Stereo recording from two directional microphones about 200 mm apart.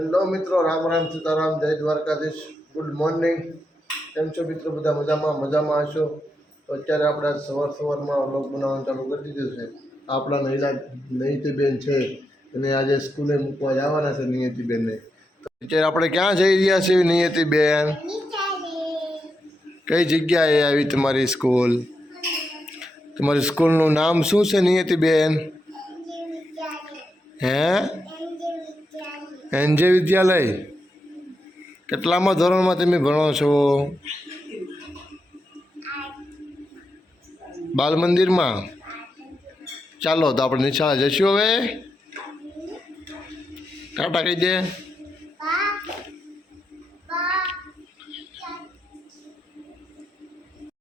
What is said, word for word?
Hello મિત્રો, રામ રામ સીતારામ, જય Dwarkadhish, good morning. કેમ છો મિત્રો? બધા મજામાં મજામાં હશો. તો અત્યારે આપણે સવાર સવારમાં વ્લોગ બનાવવાનું ચાલુ કરી દીધું છે. આપણા નૈના નૈતિબેન છે અને આજે સ્કૂલે મૂકવા જવાના છે નિયતિબેનને. અત્યારે આપણે ક્યાં જઈ રહ્યા છીએ નિયતિબેન? કઈ જગ્યાએ આવી તમારી સ્કૂલ? તમારી સ્કૂલનું નામ શું છે નિયતિબેન? હે? એનજે વિદ્યાલય. કેટલામાં ધોરણમાં તમે ભણો છો? બાલ મંદિરમાં. ચાલો તો આપણે નિશાળે જઈશું હવે. ટાટા કહી દે.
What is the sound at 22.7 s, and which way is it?
Speech, 5° right (ahead or behind).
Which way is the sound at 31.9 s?
5° right (ahead or behind).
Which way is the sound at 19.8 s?
5° right (ahead or behind).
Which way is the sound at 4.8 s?
5° left (ahead or behind).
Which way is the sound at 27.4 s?
Centre (ahead or behind).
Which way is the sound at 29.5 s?
10° right (ahead or behind).